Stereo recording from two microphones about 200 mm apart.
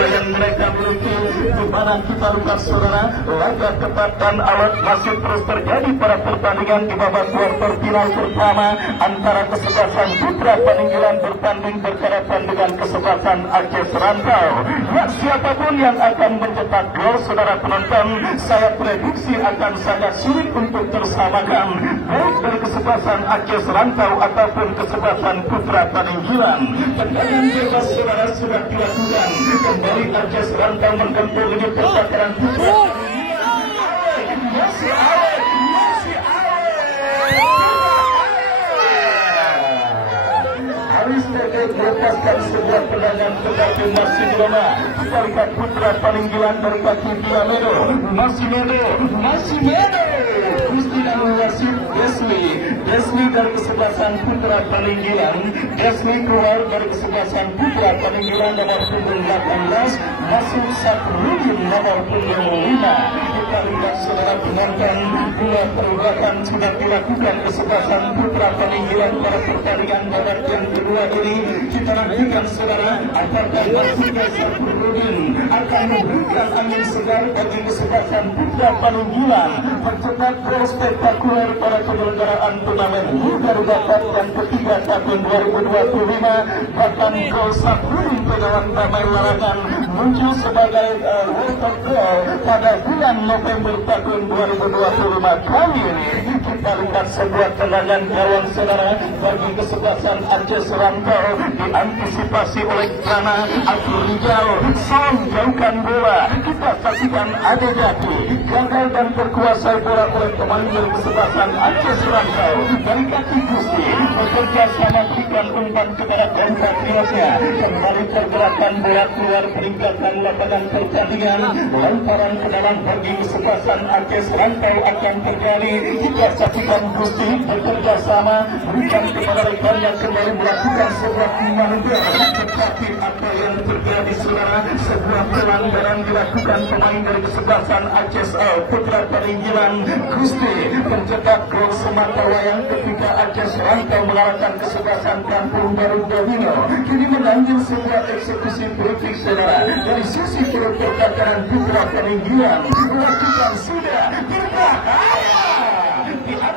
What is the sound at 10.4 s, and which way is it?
A man's voice, 5° right (ahead or behind).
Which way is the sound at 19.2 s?
10° right (ahead or behind).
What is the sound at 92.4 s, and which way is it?
Speech, 20° left (ahead or behind).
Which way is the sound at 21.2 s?
10° right (ahead or behind).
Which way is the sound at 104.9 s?
Centre (ahead or behind).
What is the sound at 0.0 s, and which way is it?
Music, 55° right (ahead or behind).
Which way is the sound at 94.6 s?
20° left (ahead or behind).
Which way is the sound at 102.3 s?
Centre (ahead or behind).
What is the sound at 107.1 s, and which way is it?
Speech, 15° right (ahead or behind).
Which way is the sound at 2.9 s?
20° right (ahead or behind).